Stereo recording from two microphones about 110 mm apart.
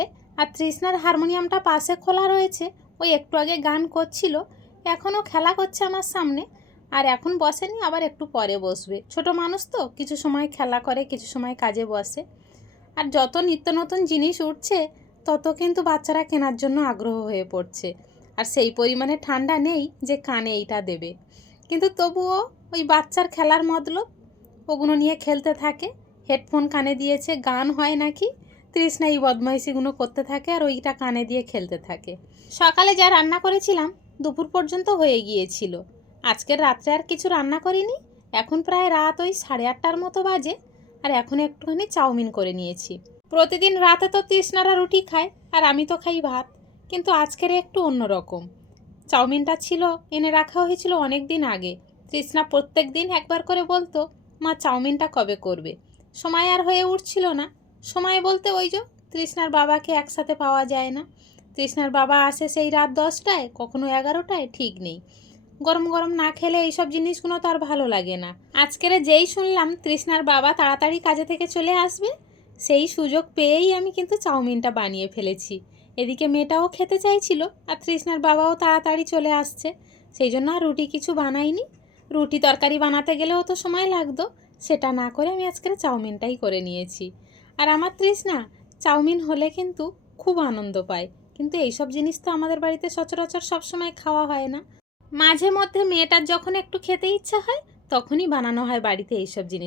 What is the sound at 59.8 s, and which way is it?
Speech, 45° left (ahead or behind).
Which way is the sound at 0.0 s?
40° left (ahead or behind).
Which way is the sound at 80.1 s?
50° left (ahead or behind).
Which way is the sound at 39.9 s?
35° left (ahead or behind).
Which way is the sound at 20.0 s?
35° left (ahead or behind).